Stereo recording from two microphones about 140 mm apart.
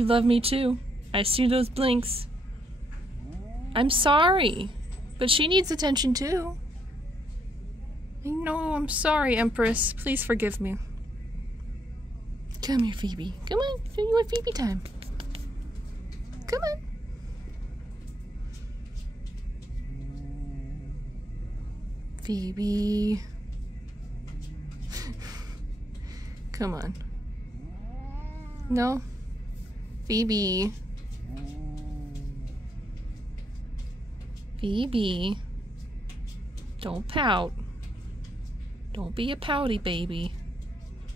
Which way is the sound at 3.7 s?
40° right (ahead or behind).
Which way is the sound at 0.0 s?
40° right (ahead or behind).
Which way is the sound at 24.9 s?
25° right (ahead or behind).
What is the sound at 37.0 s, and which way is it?
A woman's voice, 35° right (ahead or behind).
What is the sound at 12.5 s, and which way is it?
Speech, 30° right (ahead or behind).